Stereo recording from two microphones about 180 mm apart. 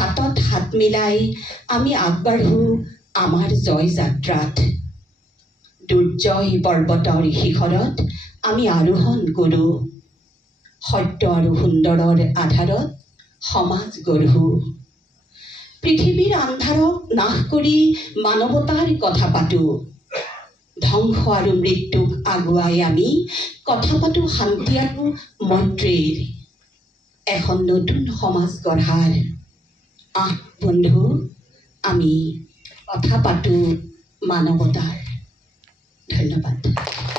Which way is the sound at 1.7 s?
25° left (ahead or behind).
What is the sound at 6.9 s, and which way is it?
Speech, 25° left (ahead or behind).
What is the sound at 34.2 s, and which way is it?
Speech, 25° left (ahead or behind).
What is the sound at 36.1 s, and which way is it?
Speech, 25° left (ahead or behind).